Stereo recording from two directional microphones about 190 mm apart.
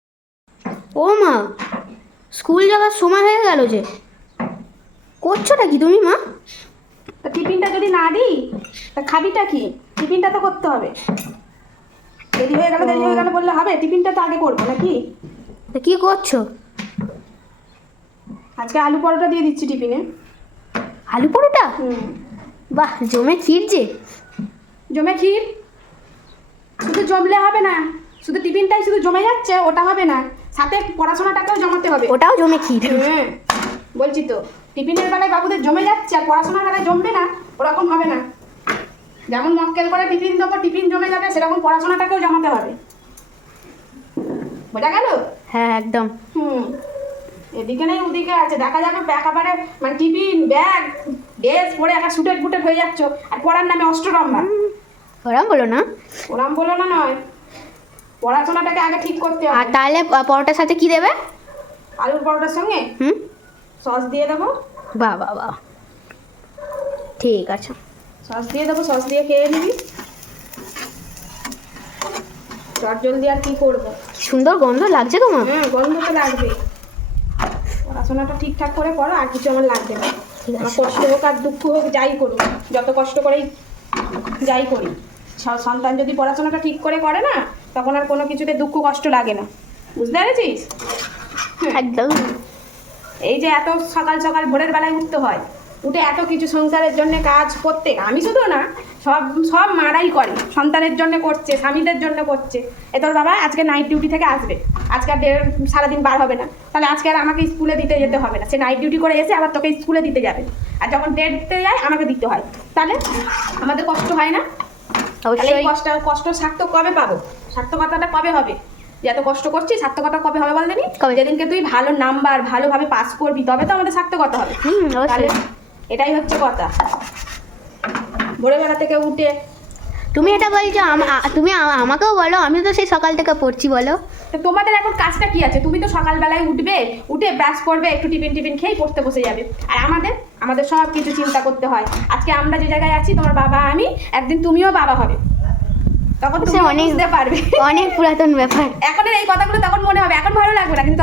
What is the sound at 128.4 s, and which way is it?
A woman's voice, 35° right (ahead or behind).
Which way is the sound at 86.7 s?
25° right (ahead or behind).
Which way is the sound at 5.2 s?
10° left (ahead or behind).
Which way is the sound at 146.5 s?
Centre (ahead or behind).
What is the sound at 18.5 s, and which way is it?
A woman's voice, 10° right (ahead or behind).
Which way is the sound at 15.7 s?
10° left (ahead or behind).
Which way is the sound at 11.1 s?
30° left (ahead or behind).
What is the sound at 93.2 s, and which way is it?
A woman's voice, 10° right (ahead or behind).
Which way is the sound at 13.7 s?
5° right (ahead or behind).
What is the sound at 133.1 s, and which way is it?
A woman's voice, 15° right (ahead or behind).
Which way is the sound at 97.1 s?
40° right (ahead or behind).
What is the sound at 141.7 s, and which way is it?
A woman's voice, 10° right (ahead or behind).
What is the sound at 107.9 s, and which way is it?
A woman's voice, 5° right (ahead or behind).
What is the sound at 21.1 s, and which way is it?
Speech, 10° left (ahead or behind).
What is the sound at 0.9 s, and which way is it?
A woman's voice, centre (ahead or behind).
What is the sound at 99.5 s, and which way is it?
A woman's voice, 5° right (ahead or behind).